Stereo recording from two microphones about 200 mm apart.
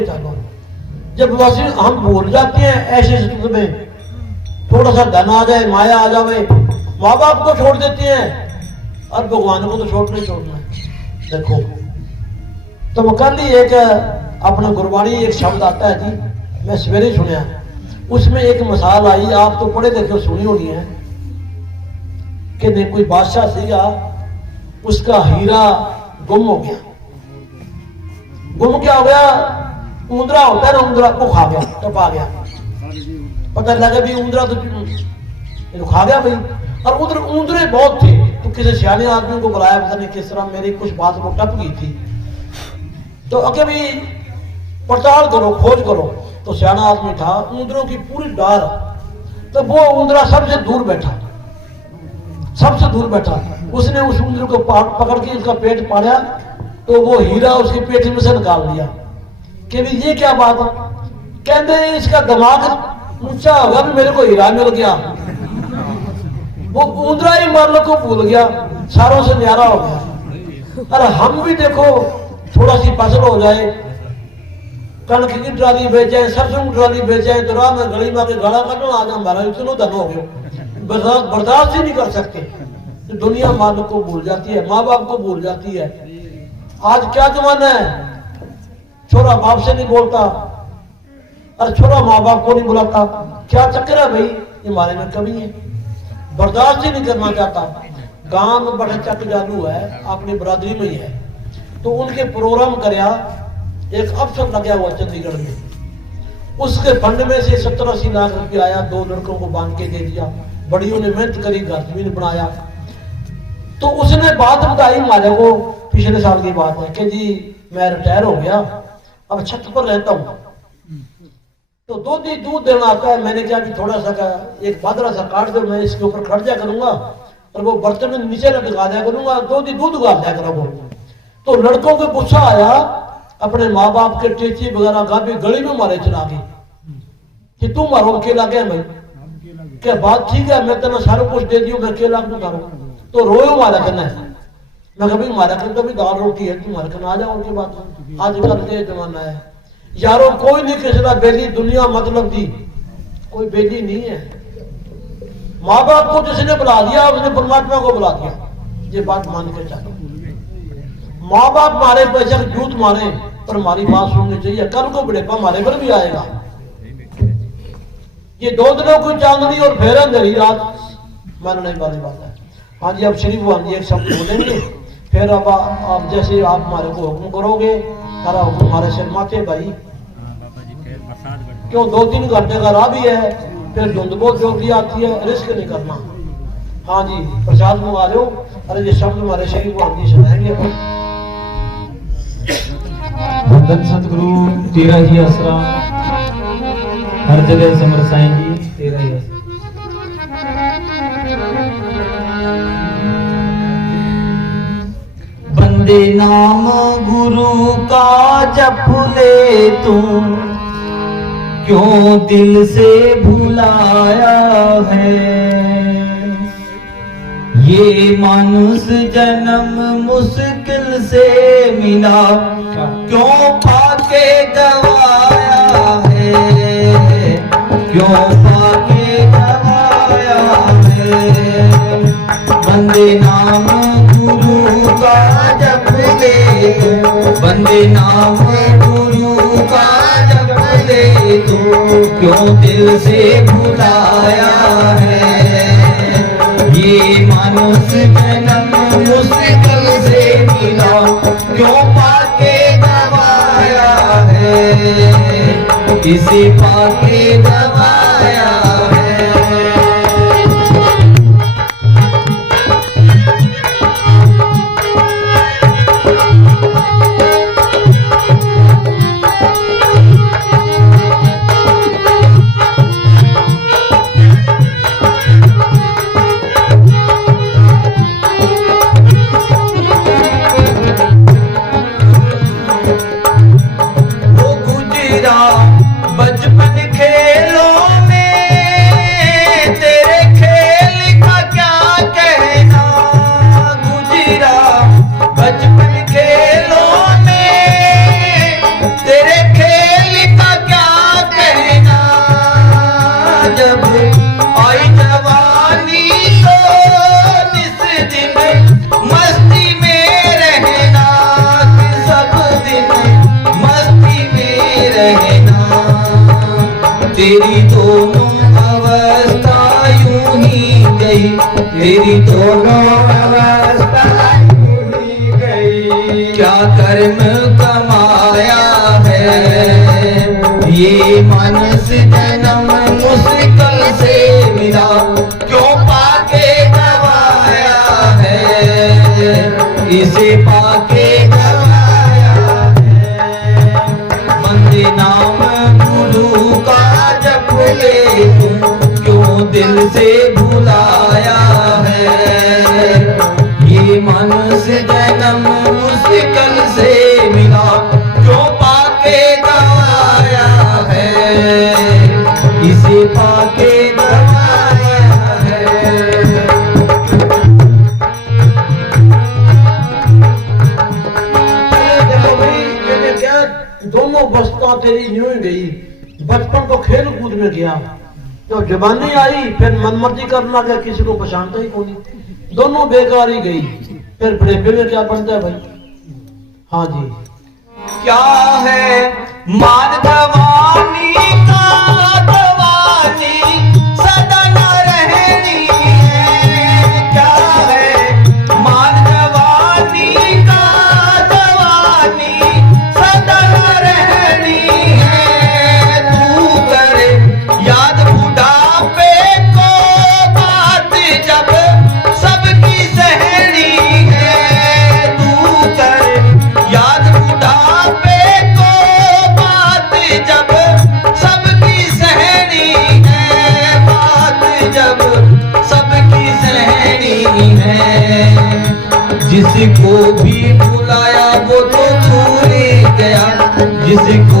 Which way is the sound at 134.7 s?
20° left (ahead or behind).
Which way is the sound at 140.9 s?
20° left (ahead or behind).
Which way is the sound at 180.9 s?
55° left (ahead or behind).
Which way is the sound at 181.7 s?
20° left (ahead or behind).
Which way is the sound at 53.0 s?
20° left (ahead or behind).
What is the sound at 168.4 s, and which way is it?
A man's voice, 20° left (ahead or behind).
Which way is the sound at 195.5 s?
25° left (ahead or behind).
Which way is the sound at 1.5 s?
20° left (ahead or behind).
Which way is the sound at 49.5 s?
20° left (ahead or behind).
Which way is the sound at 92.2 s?
25° left (ahead or behind).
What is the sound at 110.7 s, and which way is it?
A man's voice, 20° left (ahead or behind).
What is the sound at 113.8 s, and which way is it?
A man's voice, 20° left (ahead or behind).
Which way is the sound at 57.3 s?
20° left (ahead or behind).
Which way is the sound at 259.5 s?
55° right (ahead or behind).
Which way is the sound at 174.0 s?
40° left (ahead or behind).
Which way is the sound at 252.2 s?
55° right (ahead or behind).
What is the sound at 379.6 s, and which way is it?
A man's voice, centre (ahead or behind).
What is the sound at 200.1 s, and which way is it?
Music, 50° left (ahead or behind).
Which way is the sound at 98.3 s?
20° left (ahead or behind).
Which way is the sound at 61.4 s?
20° left (ahead or behind).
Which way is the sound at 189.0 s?
25° left (ahead or behind).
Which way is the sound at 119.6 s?
20° left (ahead or behind).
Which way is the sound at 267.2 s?
55° right (ahead or behind).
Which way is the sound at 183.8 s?
25° left (ahead or behind).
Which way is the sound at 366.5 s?
50° right (ahead or behind).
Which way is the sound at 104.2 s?
Centre (ahead or behind).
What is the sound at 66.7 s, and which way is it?
A man's voice, 20° left (ahead or behind).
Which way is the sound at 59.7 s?
20° left (ahead or behind).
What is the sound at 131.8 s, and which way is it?
A man's voice, 20° left (ahead or behind).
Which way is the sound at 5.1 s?
20° left (ahead or behind).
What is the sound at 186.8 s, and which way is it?
A man's voice, 25° left (ahead or behind).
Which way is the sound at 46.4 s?
20° left (ahead or behind).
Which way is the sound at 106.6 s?
20° left (ahead or behind).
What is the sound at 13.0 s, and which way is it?
A man's voice, 20° left (ahead or behind).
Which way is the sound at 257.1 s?
55° right (ahead or behind).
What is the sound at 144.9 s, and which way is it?
A man's voice, 20° left (ahead or behind).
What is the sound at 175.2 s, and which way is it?
A man's voice, 20° left (ahead or behind).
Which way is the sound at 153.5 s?
20° left (ahead or behind).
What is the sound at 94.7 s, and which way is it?
A man's voice, 20° left (ahead or behind).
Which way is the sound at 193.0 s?
25° left (ahead or behind).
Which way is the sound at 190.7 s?
20° left (ahead or behind).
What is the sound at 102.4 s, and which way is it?
A man's voice, 20° left (ahead or behind).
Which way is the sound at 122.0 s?
20° left (ahead or behind).